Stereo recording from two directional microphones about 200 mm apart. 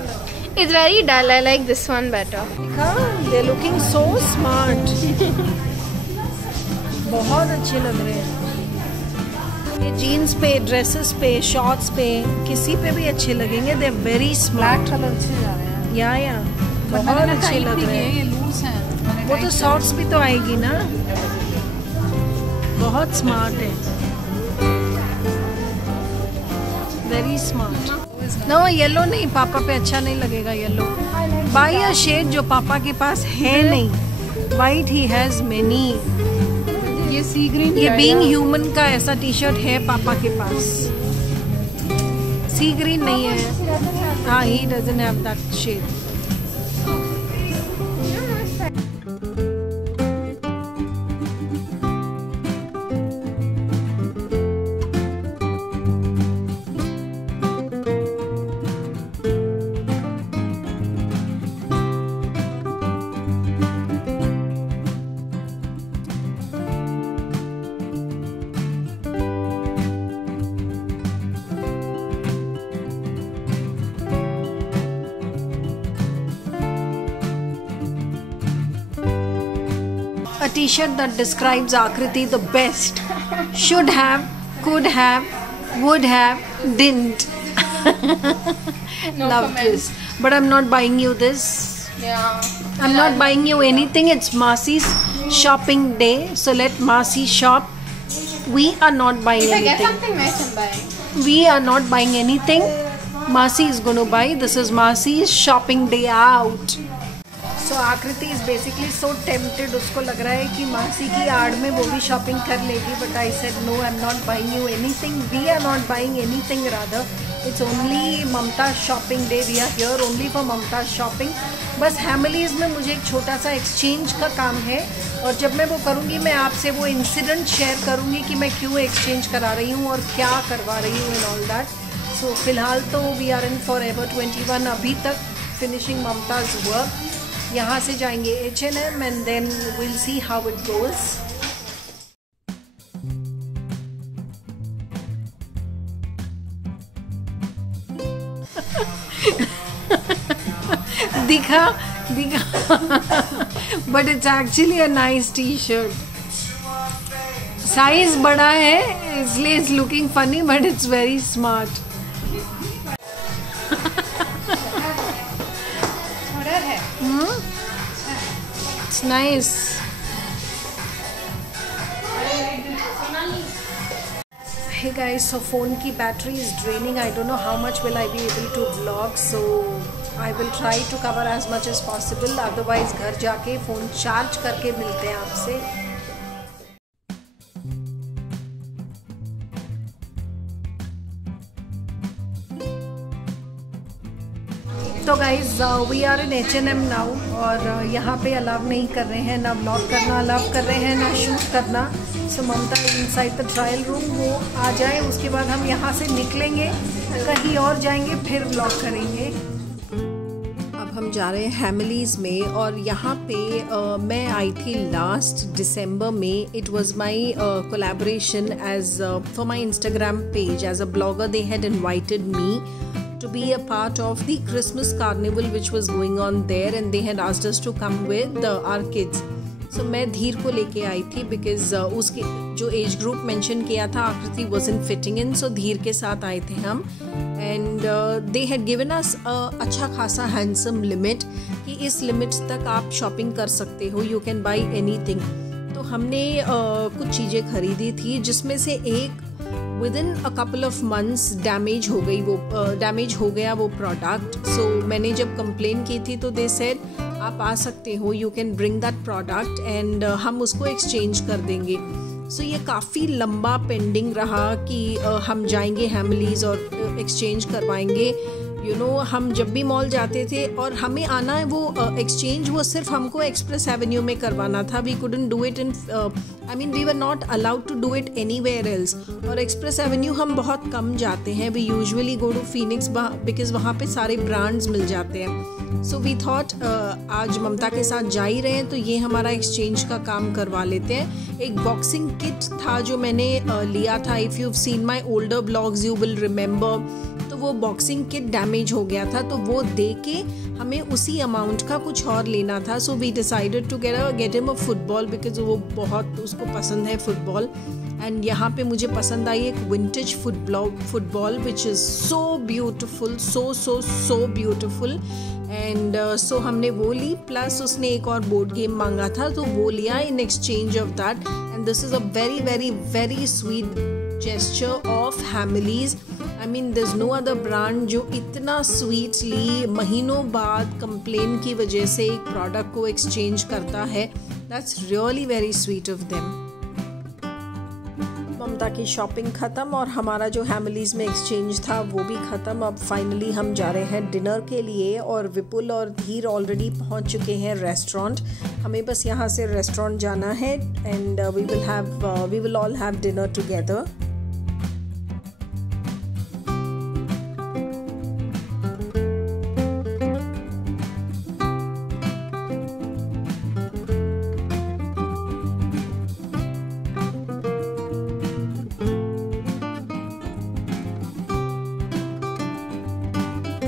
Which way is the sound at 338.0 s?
Centre (ahead or behind).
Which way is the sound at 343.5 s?
5° right (ahead or behind).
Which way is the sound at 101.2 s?
Centre (ahead or behind).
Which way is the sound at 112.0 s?
5° right (ahead or behind).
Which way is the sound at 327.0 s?
5° left (ahead or behind).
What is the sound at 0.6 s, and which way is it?
A woman's voice, 5° right (ahead or behind).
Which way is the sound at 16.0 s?
Centre (ahead or behind).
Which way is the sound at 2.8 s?
5° left (ahead or behind).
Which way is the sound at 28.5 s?
Centre (ahead or behind).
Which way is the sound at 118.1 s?
5° right (ahead or behind).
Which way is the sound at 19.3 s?
Centre (ahead or behind).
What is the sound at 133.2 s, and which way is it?
Speech, centre (ahead or behind).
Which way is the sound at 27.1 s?
Centre (ahead or behind).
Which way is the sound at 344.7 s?
10° left (ahead or behind).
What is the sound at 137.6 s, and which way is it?
Speech, 5° right (ahead or behind).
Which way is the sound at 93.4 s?
5° left (ahead or behind).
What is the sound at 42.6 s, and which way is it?
A woman's voice, 5° left (ahead or behind).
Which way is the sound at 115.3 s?
5° right (ahead or behind).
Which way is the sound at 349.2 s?
10° right (ahead or behind).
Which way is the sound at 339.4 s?
5° left (ahead or behind).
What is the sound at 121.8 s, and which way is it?
Speech, 5° right (ahead or behind).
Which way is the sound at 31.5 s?
Centre (ahead or behind).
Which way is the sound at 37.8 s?
Centre (ahead or behind).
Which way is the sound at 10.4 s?
5° left (ahead or behind).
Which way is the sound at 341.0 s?
5° right (ahead or behind).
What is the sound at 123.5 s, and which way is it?
Speech, 5° right (ahead or behind).